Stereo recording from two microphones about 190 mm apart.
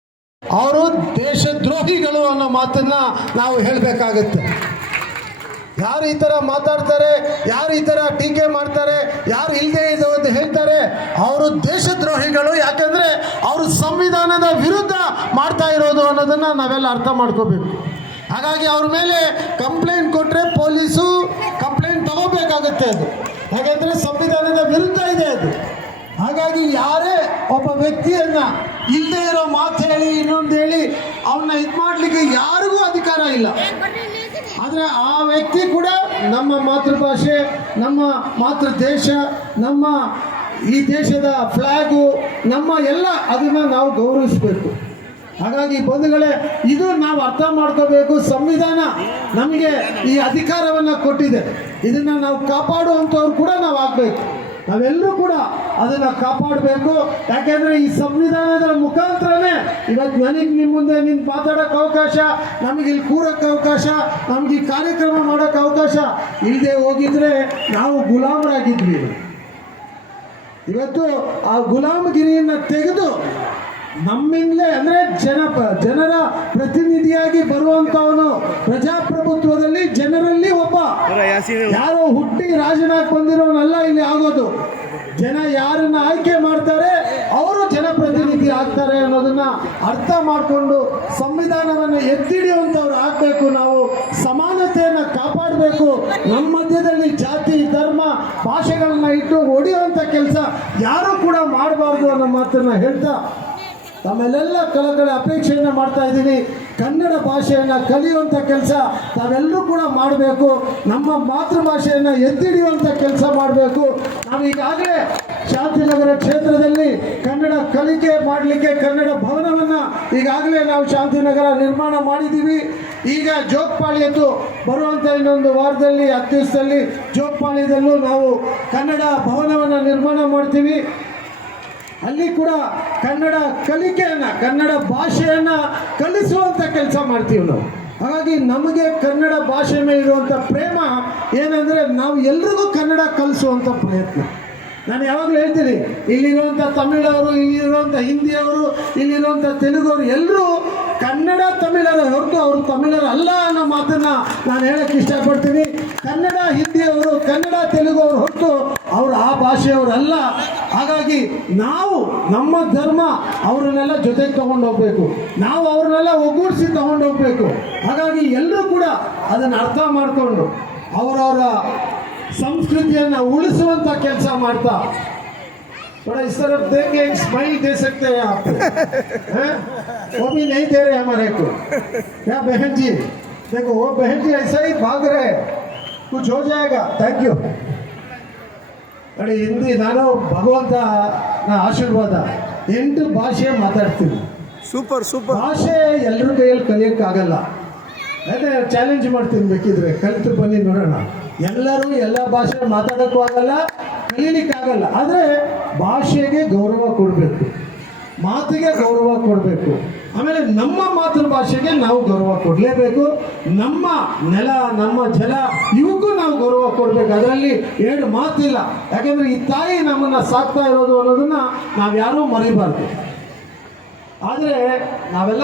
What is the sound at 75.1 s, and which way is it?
A man's voice, 60° left (ahead or behind).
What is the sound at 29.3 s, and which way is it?
A man's voice, 35° left (ahead or behind).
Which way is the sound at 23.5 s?
35° right (ahead or behind).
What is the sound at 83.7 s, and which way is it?
A man's voice, 60° left (ahead or behind).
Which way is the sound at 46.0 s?
65° left (ahead or behind).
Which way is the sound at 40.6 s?
70° left (ahead or behind).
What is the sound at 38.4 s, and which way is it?
A man's voice, 70° left (ahead or behind).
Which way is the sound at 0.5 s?
25° right (ahead or behind).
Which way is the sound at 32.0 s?
75° left (ahead or behind).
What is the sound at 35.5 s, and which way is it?
A man's voice, 75° left (ahead or behind).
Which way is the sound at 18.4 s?
25° right (ahead or behind).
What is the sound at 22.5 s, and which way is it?
Speech, 30° right (ahead or behind).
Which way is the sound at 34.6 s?
90° left.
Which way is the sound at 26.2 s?
30° right (ahead or behind).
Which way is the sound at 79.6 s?
60° left (ahead or behind).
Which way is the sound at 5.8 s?
20° right (ahead or behind).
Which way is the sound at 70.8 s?
60° left (ahead or behind).